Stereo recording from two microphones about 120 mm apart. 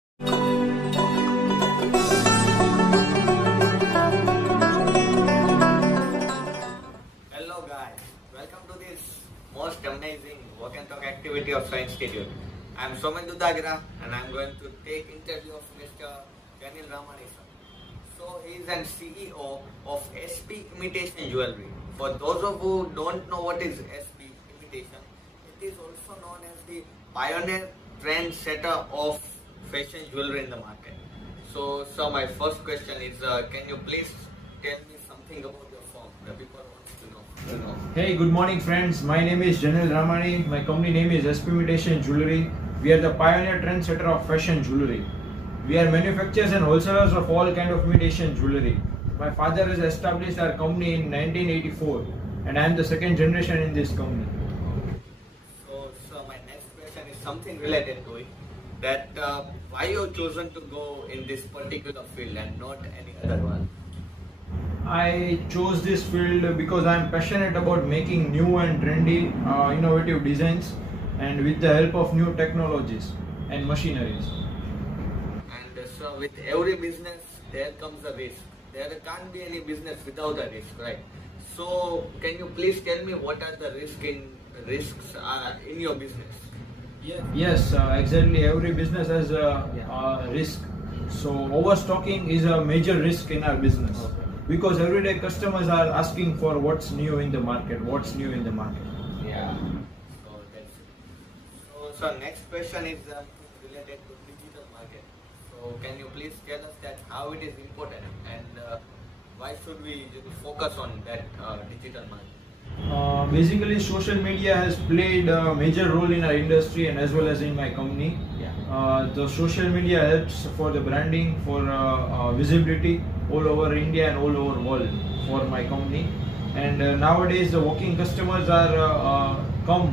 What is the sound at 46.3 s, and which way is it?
A man's voice, centre (ahead or behind).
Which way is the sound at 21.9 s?
10° right (ahead or behind).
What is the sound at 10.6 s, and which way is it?
A man's voice, 10° right (ahead or behind).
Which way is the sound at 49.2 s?
5° left (ahead or behind).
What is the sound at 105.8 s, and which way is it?
A man's voice, 10° right (ahead or behind).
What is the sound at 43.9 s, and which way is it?
A man's voice, 10° left (ahead or behind).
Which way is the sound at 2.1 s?
25° left (ahead or behind).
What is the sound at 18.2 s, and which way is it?
A man's voice, 5° right (ahead or behind).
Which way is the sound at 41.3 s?
5° left (ahead or behind).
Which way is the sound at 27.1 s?
10° right (ahead or behind).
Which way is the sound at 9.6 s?
10° right (ahead or behind).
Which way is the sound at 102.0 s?
10° right (ahead or behind).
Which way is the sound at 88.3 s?
Centre (ahead or behind).